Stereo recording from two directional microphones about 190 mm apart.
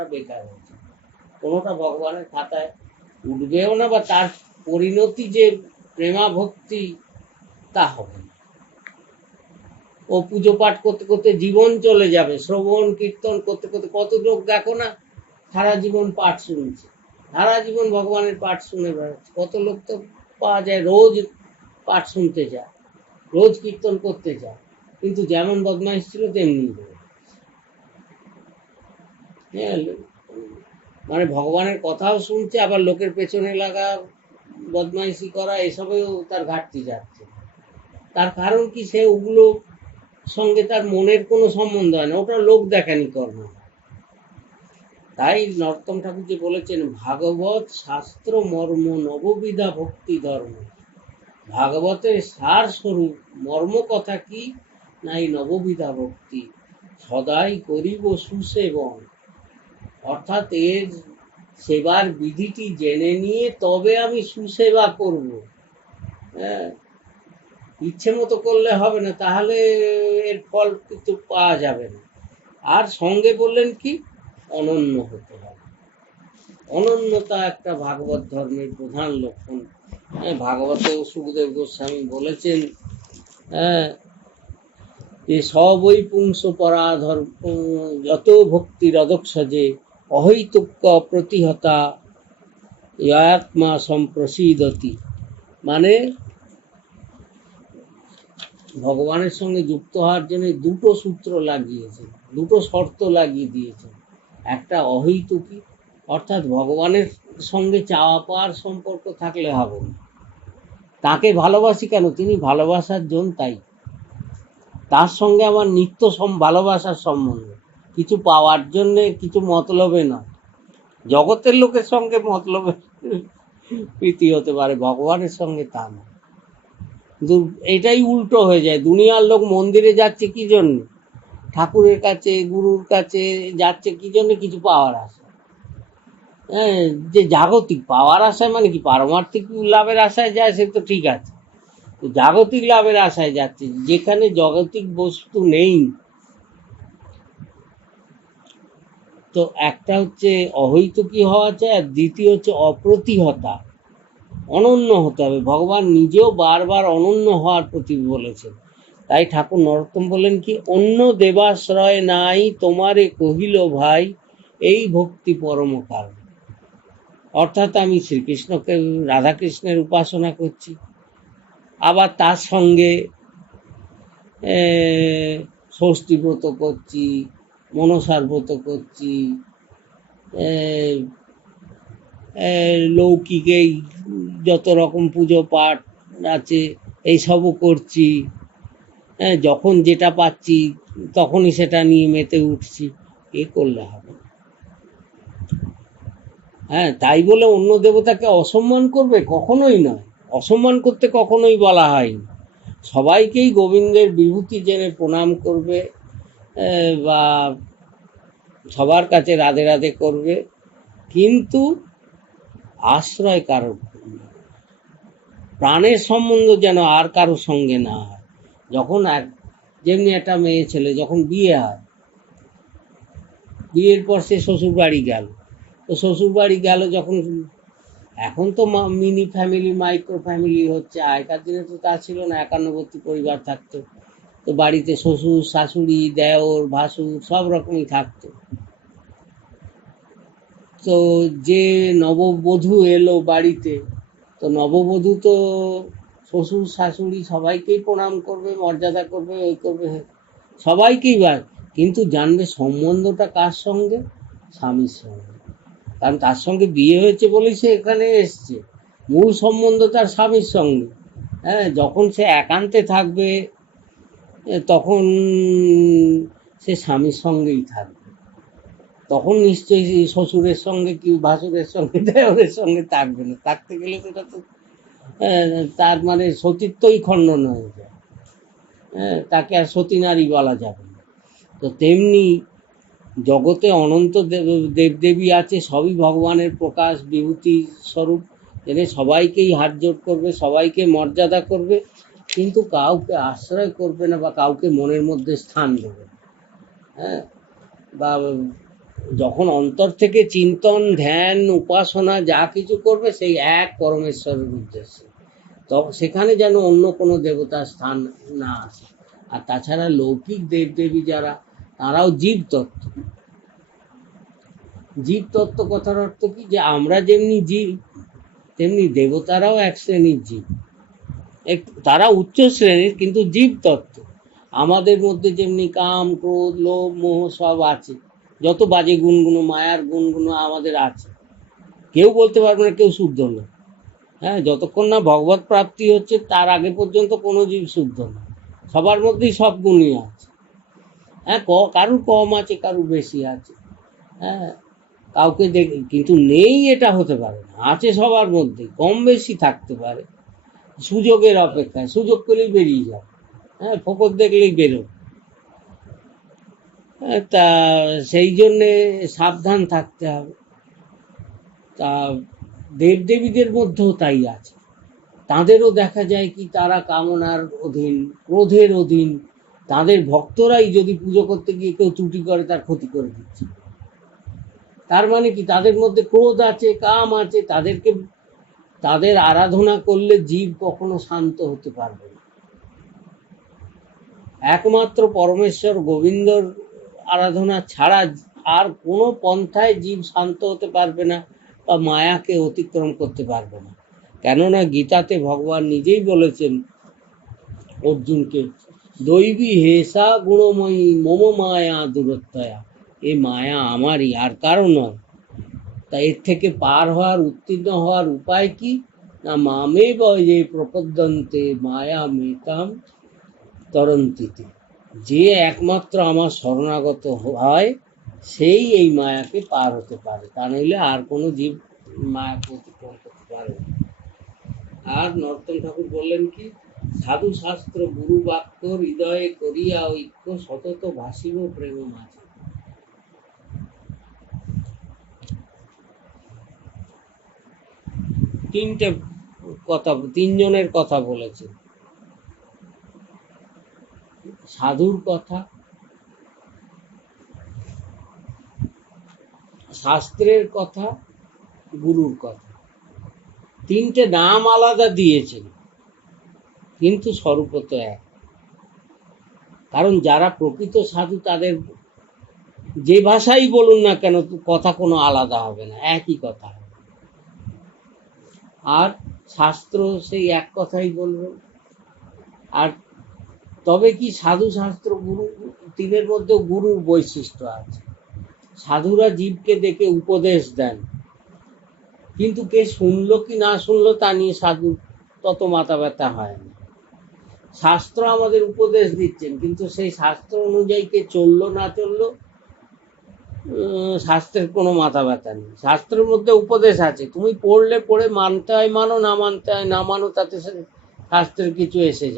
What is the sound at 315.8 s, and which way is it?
A man's voice, 55° right (ahead or behind).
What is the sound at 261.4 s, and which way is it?
Speech, 50° right (ahead or behind).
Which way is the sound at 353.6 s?
50° right (ahead or behind).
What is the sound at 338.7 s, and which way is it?
Speech, 45° right (ahead or behind).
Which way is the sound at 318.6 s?
50° right (ahead or behind).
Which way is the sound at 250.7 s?
45° right (ahead or behind).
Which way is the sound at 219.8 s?
50° right (ahead or behind).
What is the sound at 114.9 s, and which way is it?
A man's voice, 20° right (ahead or behind).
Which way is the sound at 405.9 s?
45° right (ahead or behind).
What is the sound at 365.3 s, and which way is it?
Speech, 50° right (ahead or behind).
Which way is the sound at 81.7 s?
35° right (ahead or behind).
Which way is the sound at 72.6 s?
45° right (ahead or behind).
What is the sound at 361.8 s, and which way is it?
Speech, 45° right (ahead or behind).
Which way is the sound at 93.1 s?
45° right (ahead or behind).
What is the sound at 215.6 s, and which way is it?
A man's voice, 45° right (ahead or behind).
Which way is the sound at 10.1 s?
50° right (ahead or behind).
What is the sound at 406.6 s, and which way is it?
Speech, 45° right (ahead or behind).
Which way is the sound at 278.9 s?
50° right (ahead or behind).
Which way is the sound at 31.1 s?
50° right (ahead or behind).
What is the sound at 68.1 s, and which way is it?
Speech, 45° right (ahead or behind).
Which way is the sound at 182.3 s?
40° right (ahead or behind).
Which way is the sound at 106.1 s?
45° right (ahead or behind).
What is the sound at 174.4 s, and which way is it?
Speech, 40° right (ahead or behind).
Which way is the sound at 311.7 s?
55° right (ahead or behind).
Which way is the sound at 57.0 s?
45° right (ahead or behind).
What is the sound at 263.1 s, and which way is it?
Speech, 45° right (ahead or behind).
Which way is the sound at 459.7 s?
40° right (ahead or behind).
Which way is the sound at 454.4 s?
35° right (ahead or behind).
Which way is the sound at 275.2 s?
45° right (ahead or behind).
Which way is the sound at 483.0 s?
35° right (ahead or behind).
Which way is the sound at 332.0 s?
45° right (ahead or behind).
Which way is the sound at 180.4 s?
45° right (ahead or behind).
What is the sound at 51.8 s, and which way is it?
Speech, 45° right (ahead or behind).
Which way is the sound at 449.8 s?
40° right (ahead or behind).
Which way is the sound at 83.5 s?
50° right (ahead or behind).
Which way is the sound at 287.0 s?
50° right (ahead or behind).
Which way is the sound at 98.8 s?
50° right (ahead or behind).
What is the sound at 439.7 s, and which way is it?
A man's voice, 35° right (ahead or behind).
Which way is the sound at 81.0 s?
15° right (ahead or behind).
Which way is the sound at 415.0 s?
40° right (ahead or behind).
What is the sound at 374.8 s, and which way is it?
Speech, 55° right (ahead or behind).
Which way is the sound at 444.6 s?
40° right (ahead or behind).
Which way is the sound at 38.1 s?
45° right (ahead or behind).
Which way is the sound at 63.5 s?
45° right (ahead or behind).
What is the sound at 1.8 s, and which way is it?
Speech, 40° right (ahead or behind).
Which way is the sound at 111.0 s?
10° right (ahead or behind).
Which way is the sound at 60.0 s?
50° right (ahead or behind).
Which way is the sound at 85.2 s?
55° right (ahead or behind).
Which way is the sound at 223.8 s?
50° right (ahead or behind).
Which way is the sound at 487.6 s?
40° right (ahead or behind).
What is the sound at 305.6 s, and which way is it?
A man's voice, 55° right (ahead or behind).